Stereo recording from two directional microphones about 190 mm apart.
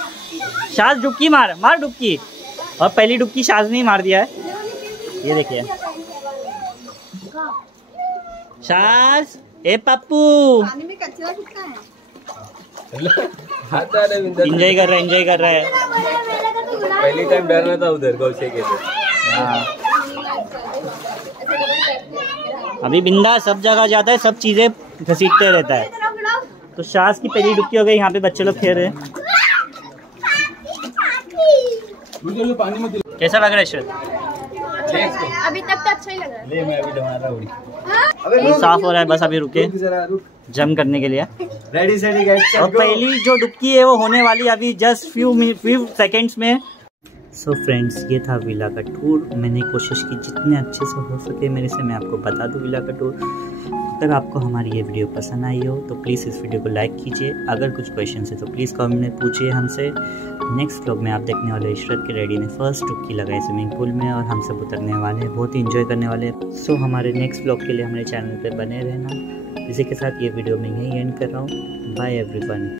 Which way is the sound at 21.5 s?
35° right (ahead or behind).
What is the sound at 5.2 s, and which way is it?
Speech, 20° right (ahead or behind).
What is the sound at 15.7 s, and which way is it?
A child's voice, 20° right (ahead or behind).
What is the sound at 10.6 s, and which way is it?
Speech, 25° right (ahead or behind).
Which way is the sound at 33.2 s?
Centre (ahead or behind).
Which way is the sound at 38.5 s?
5° left (ahead or behind).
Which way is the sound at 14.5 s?
30° right (ahead or behind).